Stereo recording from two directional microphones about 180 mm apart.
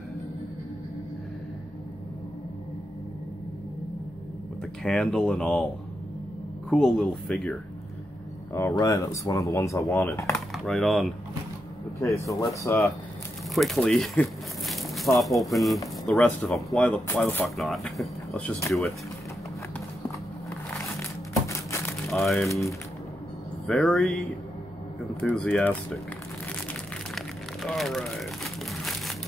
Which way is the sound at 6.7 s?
5° left (ahead or behind).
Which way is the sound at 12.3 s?
15° left (ahead or behind).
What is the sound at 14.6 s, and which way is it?
Speech, centre (ahead or behind).